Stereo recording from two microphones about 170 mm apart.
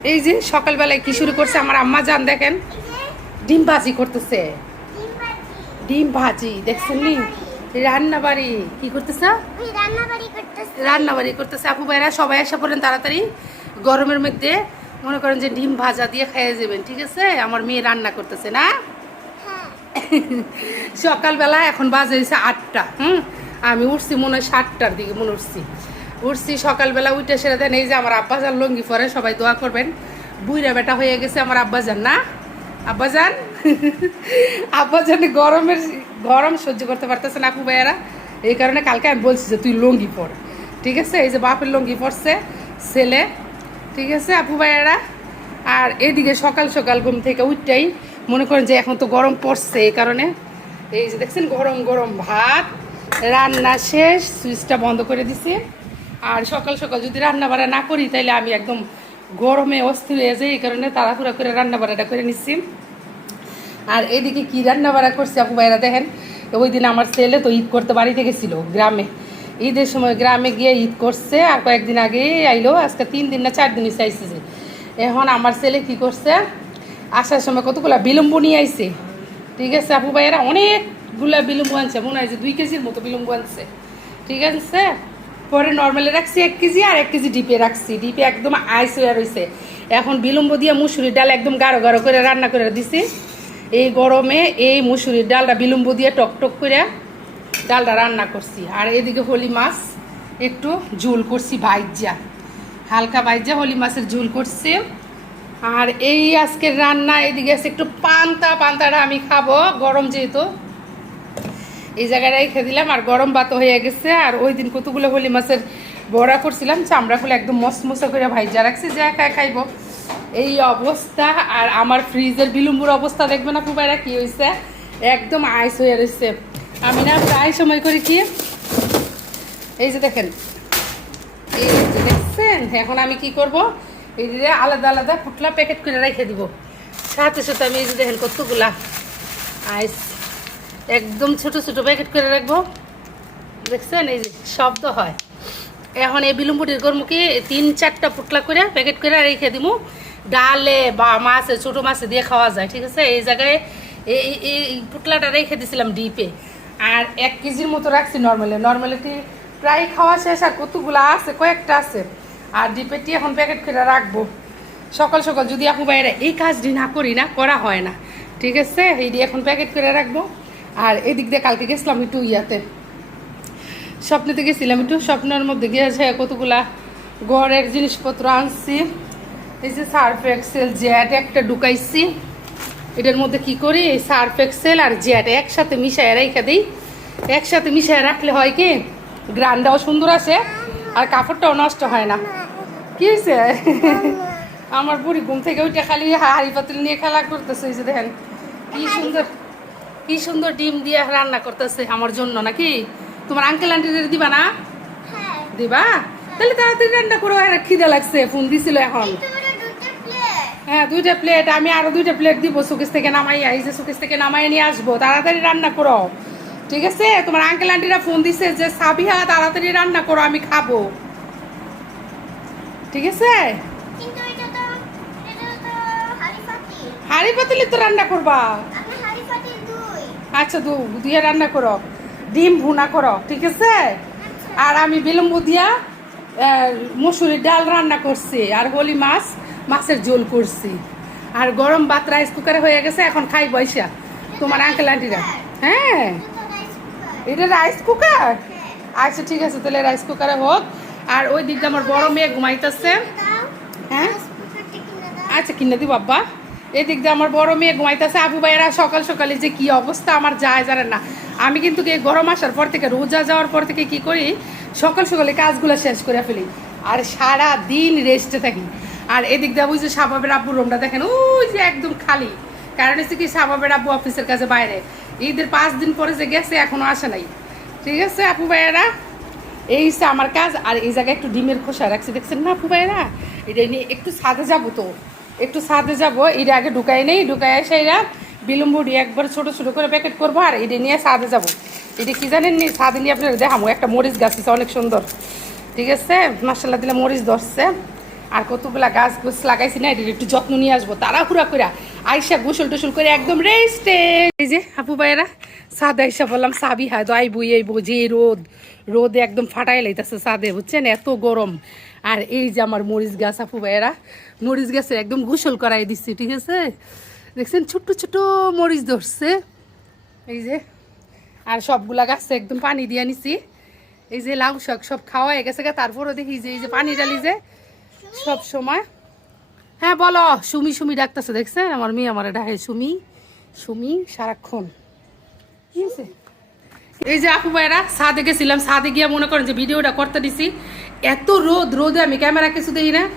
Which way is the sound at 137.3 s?
5° left (ahead or behind).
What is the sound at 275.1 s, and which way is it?
A woman's voice, 5° right (ahead or behind).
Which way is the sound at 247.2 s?
10° left (ahead or behind).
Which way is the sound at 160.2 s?
15° right (ahead or behind).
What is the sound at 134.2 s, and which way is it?
A woman's voice, 10° left (ahead or behind).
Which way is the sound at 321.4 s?
10° left (ahead or behind).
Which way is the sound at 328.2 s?
10° left (ahead or behind).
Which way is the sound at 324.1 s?
10° left (ahead or behind).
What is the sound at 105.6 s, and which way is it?
A woman's voice, 10° left (ahead or behind).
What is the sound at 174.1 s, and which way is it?
A woman's voice, 5° right (ahead or behind).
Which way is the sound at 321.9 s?
25° left (ahead or behind).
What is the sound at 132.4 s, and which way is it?
A woman's voice, 20° left (ahead or behind).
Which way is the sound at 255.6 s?
Centre (ahead or behind).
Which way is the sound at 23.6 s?
5° left (ahead or behind).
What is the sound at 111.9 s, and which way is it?
A woman's voice, centre (ahead or behind).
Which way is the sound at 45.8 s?
5° left (ahead or behind).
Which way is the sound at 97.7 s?
5° right (ahead or behind).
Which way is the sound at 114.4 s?
10° right (ahead or behind).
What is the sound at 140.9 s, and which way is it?
A woman's voice, 5° left (ahead or behind).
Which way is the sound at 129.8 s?
25° left (ahead or behind).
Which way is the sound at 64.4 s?
5° right (ahead or behind).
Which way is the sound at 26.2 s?
Centre (ahead or behind).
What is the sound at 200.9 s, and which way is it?
A woman's voice, 5° left (ahead or behind).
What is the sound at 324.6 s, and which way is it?
A woman's voice, centre (ahead or behind).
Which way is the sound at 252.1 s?
Centre (ahead or behind).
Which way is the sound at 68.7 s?
5° left (ahead or behind).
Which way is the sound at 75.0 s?
Centre (ahead or behind).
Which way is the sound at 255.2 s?
10° left (ahead or behind).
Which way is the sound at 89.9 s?
5° right (ahead or behind).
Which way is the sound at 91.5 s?
Centre (ahead or behind).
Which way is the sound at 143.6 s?
5° left (ahead or behind).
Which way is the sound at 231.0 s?
5° left (ahead or behind).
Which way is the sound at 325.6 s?
20° left (ahead or behind).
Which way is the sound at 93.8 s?
5° right (ahead or behind).